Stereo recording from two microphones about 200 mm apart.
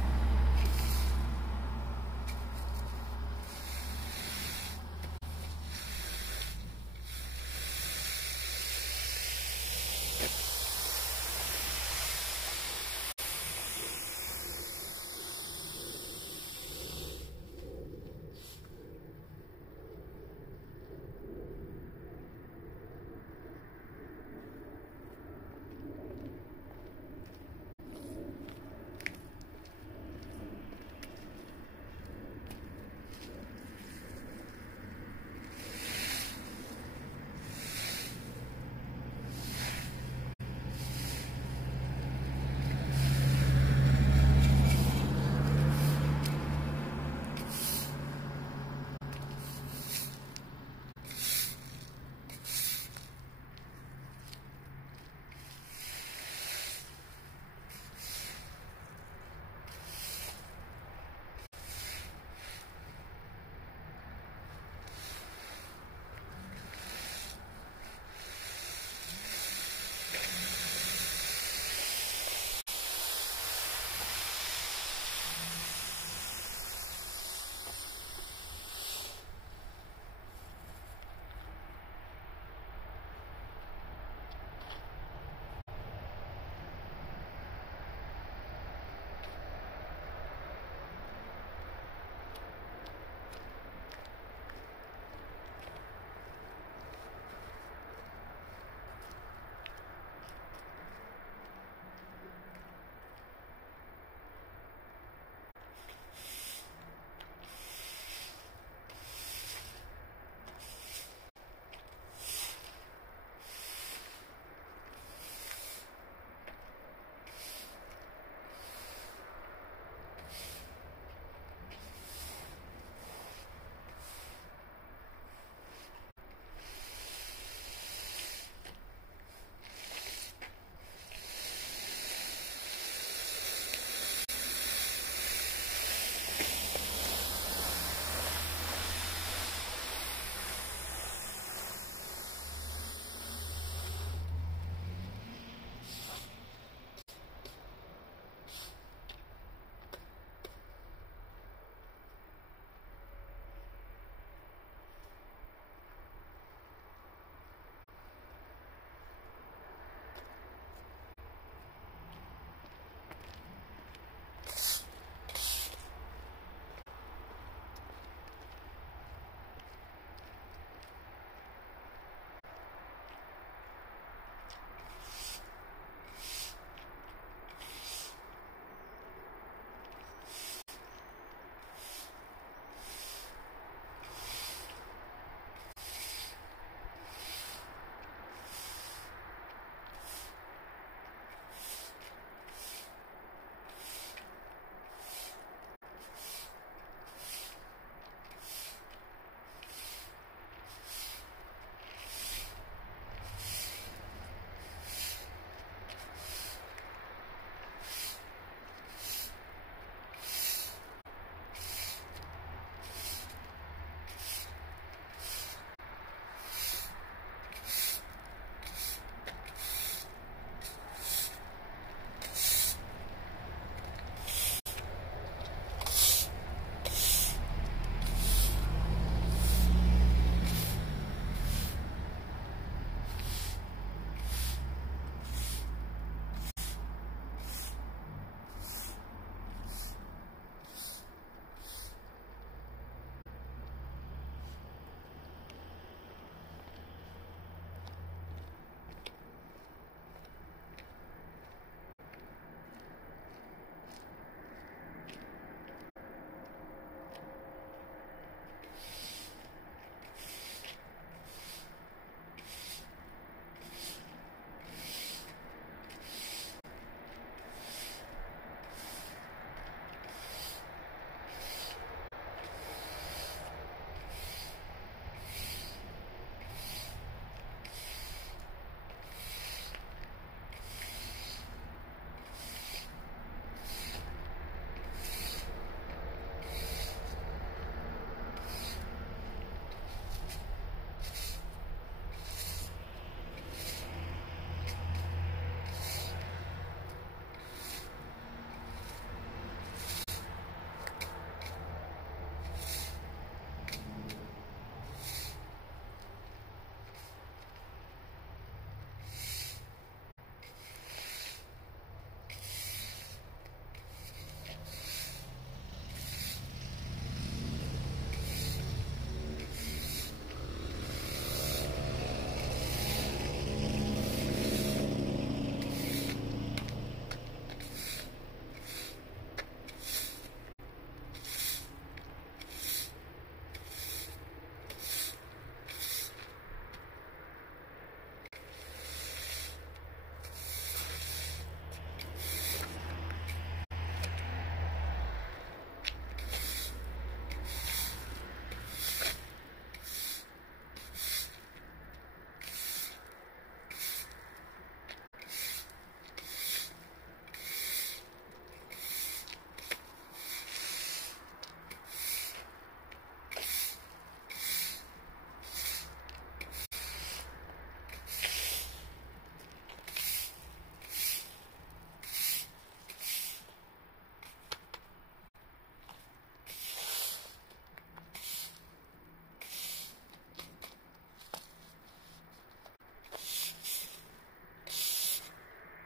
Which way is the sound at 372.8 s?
40° right (ahead or behind).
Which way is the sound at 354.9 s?
60° right (ahead or behind).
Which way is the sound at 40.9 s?
45° right (ahead or behind).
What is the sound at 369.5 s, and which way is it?
Spray, 30° right (ahead or behind).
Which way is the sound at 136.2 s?
40° right (ahead or behind).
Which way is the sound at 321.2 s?
55° right (ahead or behind).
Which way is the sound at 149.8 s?
20° left (ahead or behind).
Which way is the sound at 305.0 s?
55° right (ahead or behind).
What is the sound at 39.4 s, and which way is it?
Boat, 50° right (ahead or behind).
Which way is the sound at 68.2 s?
55° right (ahead or behind).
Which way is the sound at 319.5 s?
50° right (ahead or behind).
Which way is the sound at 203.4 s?
45° right (ahead or behind).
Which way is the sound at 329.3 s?
60° right (ahead or behind).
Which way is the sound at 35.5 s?
50° right (ahead or behind).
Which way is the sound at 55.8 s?
50° right (ahead or behind).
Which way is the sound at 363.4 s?
55° right (ahead or behind).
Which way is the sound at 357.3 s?
60° right (ahead or behind).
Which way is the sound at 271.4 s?
45° right (ahead or behind).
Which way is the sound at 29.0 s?
45° right (ahead or behind).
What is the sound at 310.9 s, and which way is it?
Rub, 50° right (ahead or behind).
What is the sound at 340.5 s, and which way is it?
Spray, 60° right (ahead or behind).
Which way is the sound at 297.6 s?
55° right (ahead or behind).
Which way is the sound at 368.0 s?
45° right (ahead or behind).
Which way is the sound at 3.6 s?
55° right (ahead or behind).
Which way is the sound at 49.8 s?
50° right (ahead or behind).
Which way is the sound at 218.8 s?
55° right (ahead or behind).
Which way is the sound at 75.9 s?
10° left (ahead or behind).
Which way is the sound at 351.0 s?
60° right (ahead or behind).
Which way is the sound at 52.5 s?
55° right (ahead or behind).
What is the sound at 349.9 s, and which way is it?
Spray, 60° right (ahead or behind).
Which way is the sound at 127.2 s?
45° right (ahead or behind).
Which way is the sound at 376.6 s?
30° right (ahead or behind).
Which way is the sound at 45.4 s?
10° right (ahead or behind).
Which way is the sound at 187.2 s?
40° right (ahead or behind).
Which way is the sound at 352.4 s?
60° right (ahead or behind).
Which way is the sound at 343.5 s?
45° right (ahead or behind).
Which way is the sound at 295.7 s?
50° right (ahead or behind).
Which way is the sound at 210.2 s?
50° right (ahead or behind).